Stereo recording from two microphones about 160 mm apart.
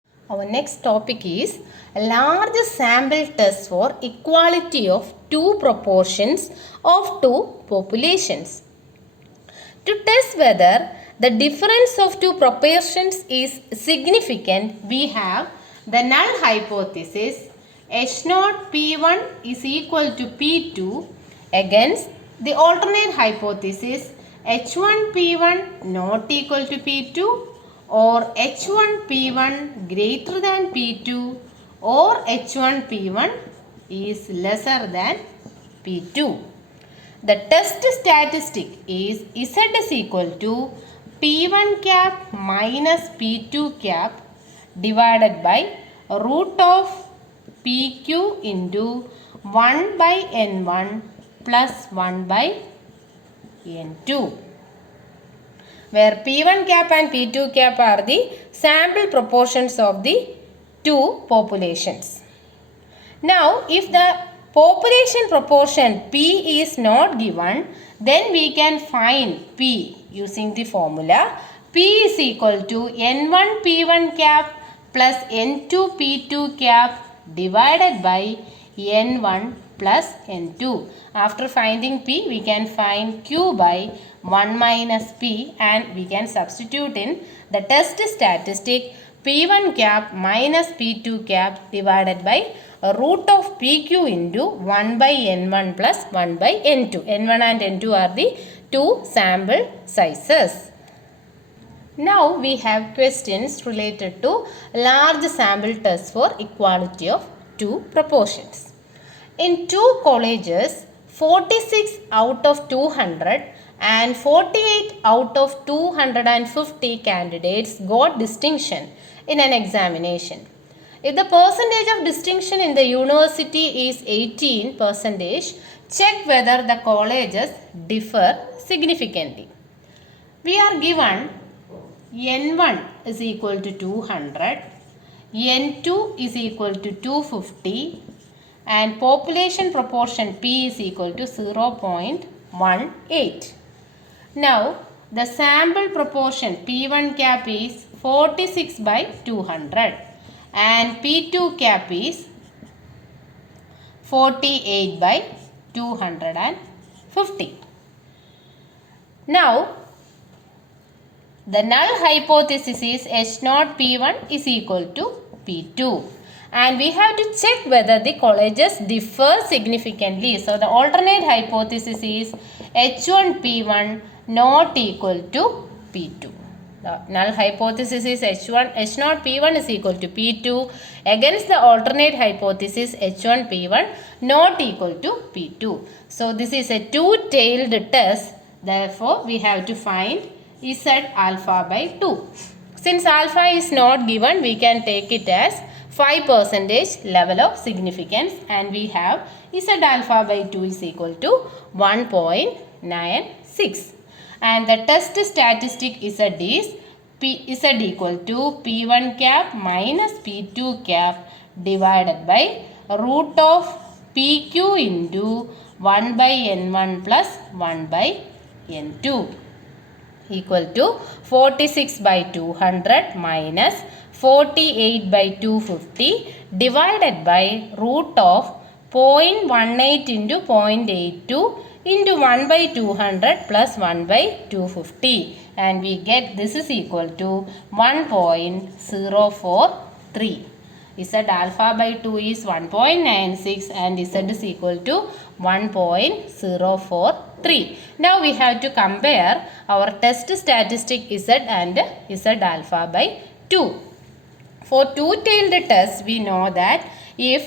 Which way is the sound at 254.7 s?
55° left (ahead or behind).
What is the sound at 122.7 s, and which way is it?
A woman's voice, 45° left (ahead or behind).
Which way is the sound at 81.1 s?
45° left (ahead or behind).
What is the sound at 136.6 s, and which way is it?
A woman's voice, 40° left (ahead or behind).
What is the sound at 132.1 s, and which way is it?
A woman's voice, 40° left (ahead or behind).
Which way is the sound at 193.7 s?
55° left (ahead or behind).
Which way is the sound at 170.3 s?
35° left (ahead or behind).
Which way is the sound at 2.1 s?
45° left (ahead or behind).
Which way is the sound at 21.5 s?
50° left (ahead or behind).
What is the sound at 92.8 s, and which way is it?
A woman's voice, 45° left (ahead or behind).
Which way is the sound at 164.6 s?
30° left (ahead or behind).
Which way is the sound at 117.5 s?
60° left (ahead or behind).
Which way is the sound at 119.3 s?
50° left (ahead or behind).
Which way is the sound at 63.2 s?
50° left (ahead or behind).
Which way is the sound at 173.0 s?
30° left (ahead or behind).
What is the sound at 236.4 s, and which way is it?
A woman's voice, 40° left (ahead or behind).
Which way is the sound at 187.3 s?
60° left (ahead or behind).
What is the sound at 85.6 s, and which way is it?
A woman's voice, 50° left (ahead or behind).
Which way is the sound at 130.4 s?
50° left (ahead or behind).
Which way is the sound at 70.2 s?
45° left (ahead or behind).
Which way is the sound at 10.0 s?
55° left (ahead or behind).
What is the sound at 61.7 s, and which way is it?
A woman's voice, 50° left (ahead or behind).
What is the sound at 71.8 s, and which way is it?
A woman's voice, 40° left (ahead or behind).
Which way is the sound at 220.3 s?
55° left (ahead or behind).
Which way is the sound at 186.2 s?
50° left (ahead or behind).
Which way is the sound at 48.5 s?
30° left (ahead or behind).